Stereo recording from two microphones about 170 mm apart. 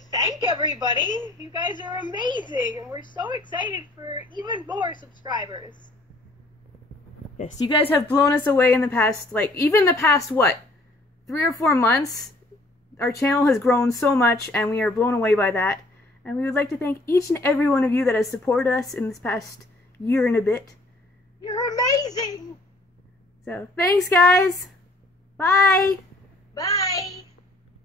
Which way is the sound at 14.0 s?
10° left (ahead or behind).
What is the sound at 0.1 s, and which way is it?
Speech, 25° right (ahead or behind).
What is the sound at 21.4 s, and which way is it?
A child's voice, 25° left (ahead or behind).